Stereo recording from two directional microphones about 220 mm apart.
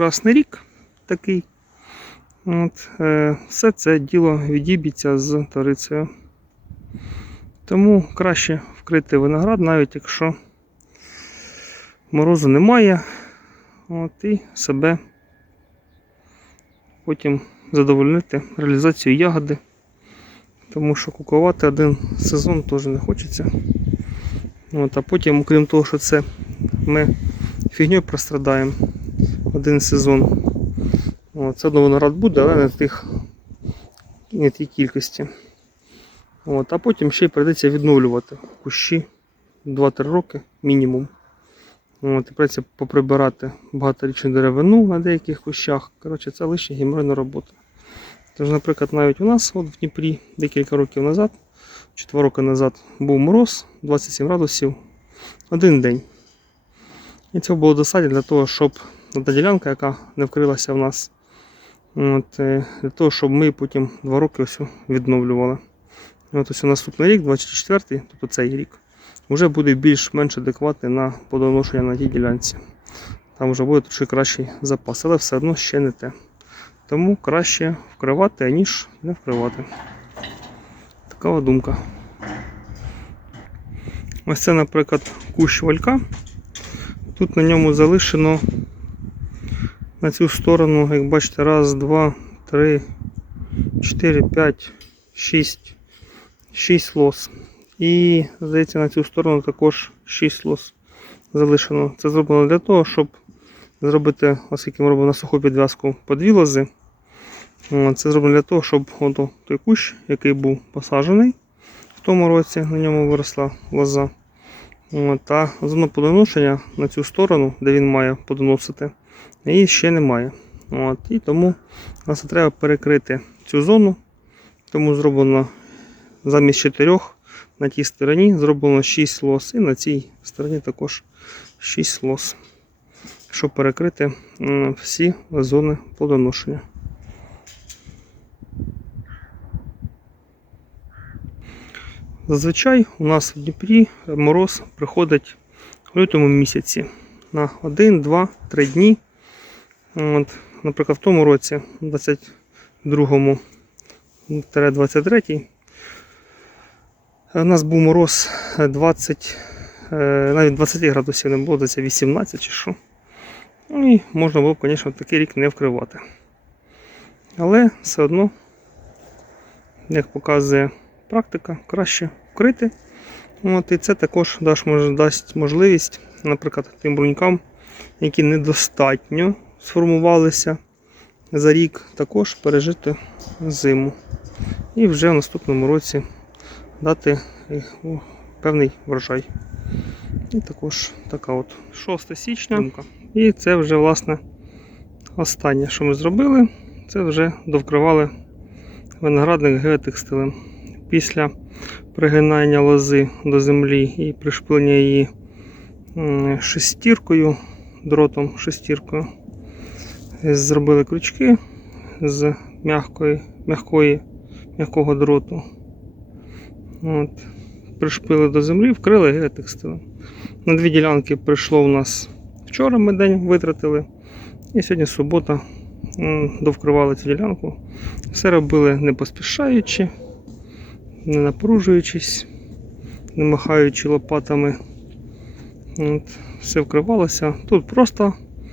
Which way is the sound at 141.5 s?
5° left (ahead or behind).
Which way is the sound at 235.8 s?
5° left (ahead or behind).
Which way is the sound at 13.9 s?
10° left (ahead or behind).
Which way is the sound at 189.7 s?
20° left (ahead or behind).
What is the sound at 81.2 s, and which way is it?
Speech, 15° left (ahead or behind).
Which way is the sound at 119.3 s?
10° left (ahead or behind).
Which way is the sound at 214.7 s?
10° left (ahead or behind).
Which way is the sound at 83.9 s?
10° left (ahead or behind).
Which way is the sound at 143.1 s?
15° left (ahead or behind).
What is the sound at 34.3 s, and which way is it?
Speech, 15° left (ahead or behind).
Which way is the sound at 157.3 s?
10° left (ahead or behind).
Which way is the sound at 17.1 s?
5° left (ahead or behind).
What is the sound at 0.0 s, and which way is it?
Speech, 5° left (ahead or behind).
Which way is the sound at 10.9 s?
10° left (ahead or behind).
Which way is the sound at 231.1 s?
5° left (ahead or behind).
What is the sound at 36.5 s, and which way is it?
Speech, 20° left (ahead or behind).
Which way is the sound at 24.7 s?
20° left (ahead or behind).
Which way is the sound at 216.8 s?
5° left (ahead or behind).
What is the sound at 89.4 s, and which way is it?
Speech, 10° left (ahead or behind).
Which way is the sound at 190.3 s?
20° left (ahead or behind).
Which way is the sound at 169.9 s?
10° left (ahead or behind).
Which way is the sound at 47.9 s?
20° left (ahead or behind).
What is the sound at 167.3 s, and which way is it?
Speech, 15° left (ahead or behind).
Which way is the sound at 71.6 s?
20° left (ahead or behind).